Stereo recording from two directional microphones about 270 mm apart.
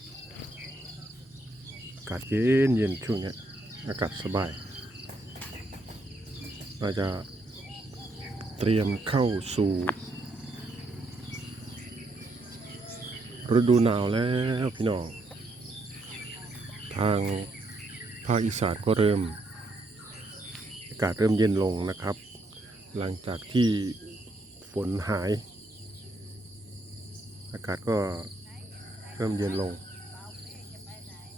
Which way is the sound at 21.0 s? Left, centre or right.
Centre.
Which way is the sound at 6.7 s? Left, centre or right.
Centre.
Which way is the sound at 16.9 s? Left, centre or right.
Right.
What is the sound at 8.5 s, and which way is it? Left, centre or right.
Speech, right.